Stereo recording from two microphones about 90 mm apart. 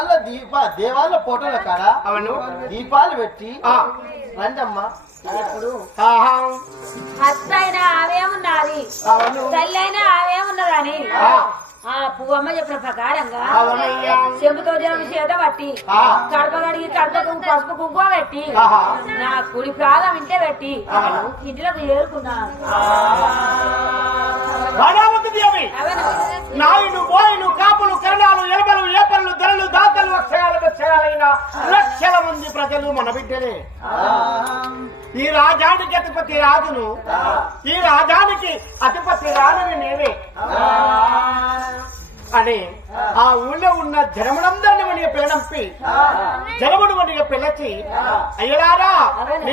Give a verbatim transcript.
దీప దేవాల ఫోటోల కాడ అవును దీపాలు పెట్టి రండమ్మా ఇప్పుడు అత్తైనా అవే ఉన్నది తల్లైనా అవే ఉన్నదని ఆ పువ్వమ్మ చెప్పిన ప్రకారంగా చెంబుతో దేవుడి చేత పట్టి కడప కడిగి కడపకు పసుపు కుంకుమ పెట్టి నా కుడి ప్రాణం ఇంటే పెట్టి ఇంటిలోకి చేరుకున్నాను. నాయుడు బోయిలు కాపులు కరణాలు ఎలబలు ఏపర్లు ధరలు దాతలు అక్షయాలు అక్షయాలైన లక్షల మంది ప్రజలు మన బిడ్డలే. ఈ రాజానికి అధిపతి రాజును, ఈ రాజానికి అధిపతి రాజుని నేనే అని ఆ ఊళ్ళో ఉన్న జనములందరినీ మనకి పిలంపి జనముడు మనకి పిలచి అయ్యలారా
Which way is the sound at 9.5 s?
15° right (ahead or behind).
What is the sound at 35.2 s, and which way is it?
A woman's voice, 30° left (ahead or behind).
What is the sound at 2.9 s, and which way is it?
A woman's voice, 20° left (ahead or behind).